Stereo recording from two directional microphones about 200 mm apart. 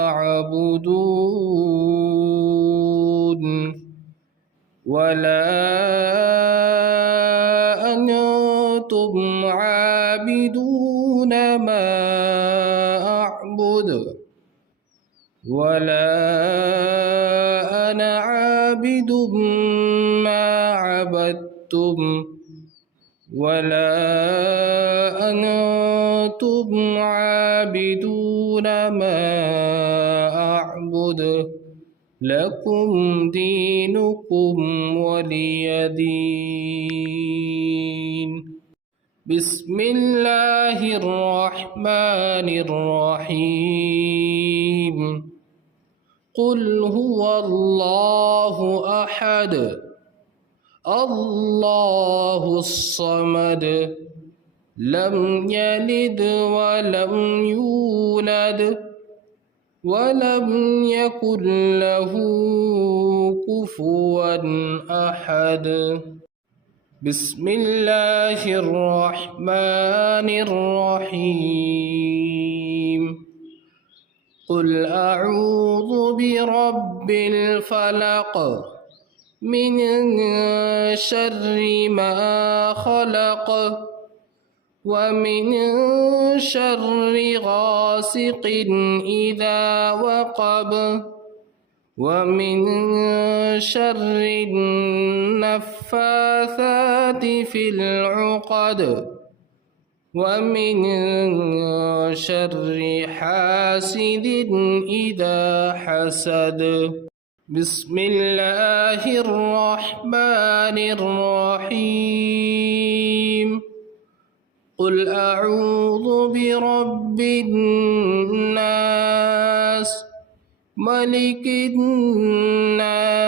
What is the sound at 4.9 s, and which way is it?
Mantra, 45° right (ahead or behind).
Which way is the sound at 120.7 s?
50° right (ahead or behind).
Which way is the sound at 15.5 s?
45° right (ahead or behind).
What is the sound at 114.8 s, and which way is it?
Mantra, 45° right (ahead or behind).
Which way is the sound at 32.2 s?
45° right (ahead or behind).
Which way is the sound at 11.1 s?
50° right (ahead or behind).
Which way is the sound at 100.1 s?
55° right (ahead or behind).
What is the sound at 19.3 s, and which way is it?
Music, 40° right (ahead or behind).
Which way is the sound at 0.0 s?
45° right (ahead or behind).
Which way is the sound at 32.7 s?
45° right (ahead or behind).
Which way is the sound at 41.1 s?
40° right (ahead or behind).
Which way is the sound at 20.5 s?
50° right (ahead or behind).